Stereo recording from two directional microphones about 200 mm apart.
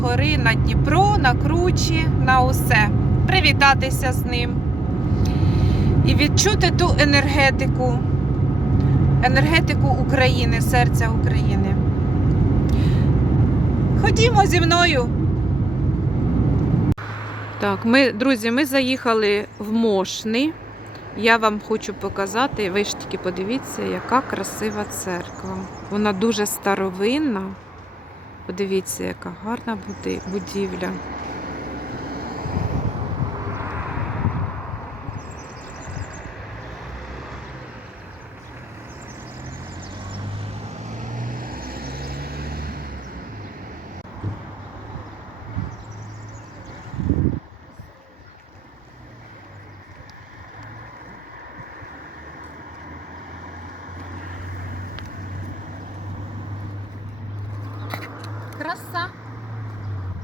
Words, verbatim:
гори на Дніпро, на кручі, на усе. Привітатися з ним. І відчути ту енергетику, енергетику України, серця України. Ходімо зі мною. Так, ми, друзі, ми заїхали в Мошни. Я вам хочу показати, ви ж тільки подивіться, яка красива церква. Вона дуже старовинна. Подивіться, яка гарна будівля. Краса.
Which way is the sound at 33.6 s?
10° right (ahead or behind).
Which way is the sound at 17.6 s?
Centre (ahead or behind).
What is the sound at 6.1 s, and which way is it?
Speech, centre (ahead or behind).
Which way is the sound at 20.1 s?
Centre (ahead or behind).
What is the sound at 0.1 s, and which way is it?
Speech, 5° right (ahead or behind).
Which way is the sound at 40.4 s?
30° right (ahead or behind).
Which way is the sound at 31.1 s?
45° right (ahead or behind).